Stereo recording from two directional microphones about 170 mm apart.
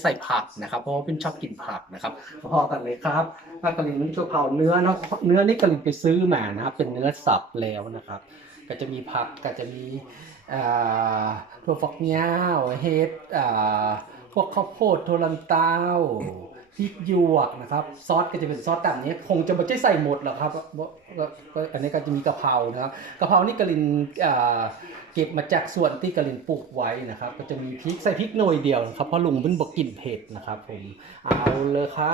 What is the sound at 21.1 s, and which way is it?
Speech, 50° right (ahead or behind).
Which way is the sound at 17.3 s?
55° right (ahead or behind).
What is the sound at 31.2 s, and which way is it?
Speech, 40° right (ahead or behind).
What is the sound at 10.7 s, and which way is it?
Speech, 55° right (ahead or behind).